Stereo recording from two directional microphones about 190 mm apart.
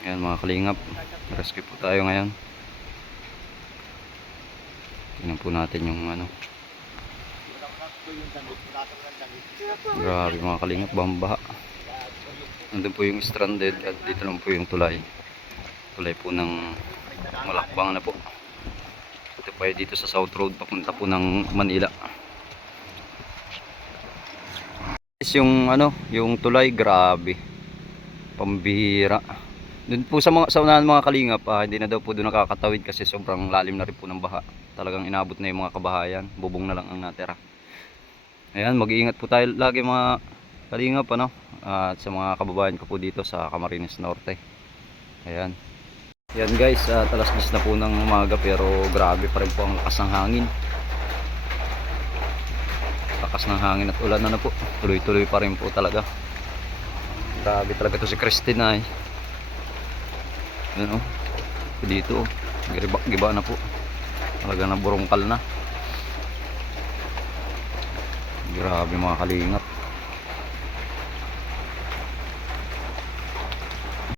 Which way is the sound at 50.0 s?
Centre (ahead or behind).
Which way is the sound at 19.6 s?
5° right (ahead or behind).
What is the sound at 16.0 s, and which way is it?
Speech, centre (ahead or behind).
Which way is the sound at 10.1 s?
5° left (ahead or behind).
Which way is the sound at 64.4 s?
10° left (ahead or behind).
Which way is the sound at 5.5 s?
5° left (ahead or behind).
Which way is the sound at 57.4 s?
15° left (ahead or behind).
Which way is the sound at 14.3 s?
10° right (ahead or behind).